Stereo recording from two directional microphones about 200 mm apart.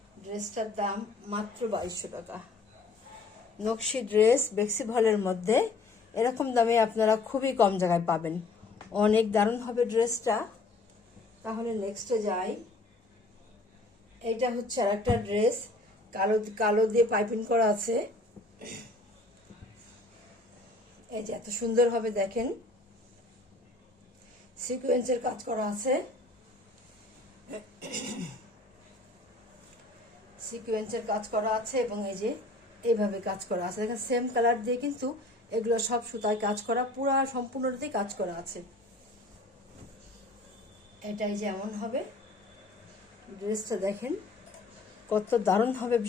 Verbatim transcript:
ড্রেসটার দাম মাত্র বাইশশো টাকা। নকশি ড্রেস বেক্সি ভলের মধ্যে এরকম দামে আপনারা খুবই কম জায়গায় পাবেন। অনেক দারুণ হবে ড্রেসটা। তাহলে নেক্সটে যাই। এটা হচ্ছে আর একটা ড্রেস, কালো কালো দিয়ে পাইপিং করা আছে। এই যে এত সুন্দর হবে দেখেন, সিকোয়েন্সের কাজ করা আছে, সিকোয়েন্সের কাজ করা আছে এবং এই যে এইভাবে কাজ করা আছে। দেখেন সেম কালার দিয়ে কিন্তু এগুলো সব সুতায় কাজ করা, পুরা সম্পূর্ণটাতে কাজ করা আছে। এটাই যেমন হবে ড্রেসটা দেখেন কত দারুণ হবে।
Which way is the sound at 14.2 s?
30° right (ahead or behind).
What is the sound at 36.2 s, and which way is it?
Speech, 55° right (ahead or behind).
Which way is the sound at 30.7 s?
50° right (ahead or behind).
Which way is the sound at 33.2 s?
55° right (ahead or behind).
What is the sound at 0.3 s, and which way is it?
A woman's voice, 35° right (ahead or behind).